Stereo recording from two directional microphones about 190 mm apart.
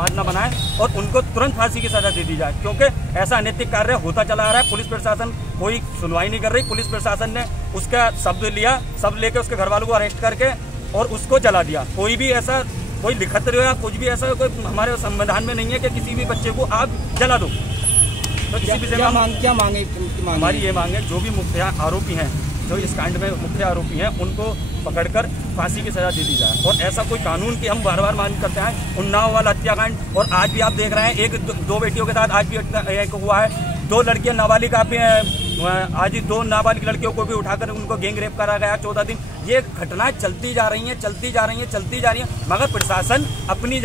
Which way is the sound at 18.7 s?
35° right (ahead or behind).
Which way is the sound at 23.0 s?
15° left (ahead or behind).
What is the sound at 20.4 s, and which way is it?
Speech, 10° left (ahead or behind).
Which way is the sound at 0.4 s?
5° left (ahead or behind).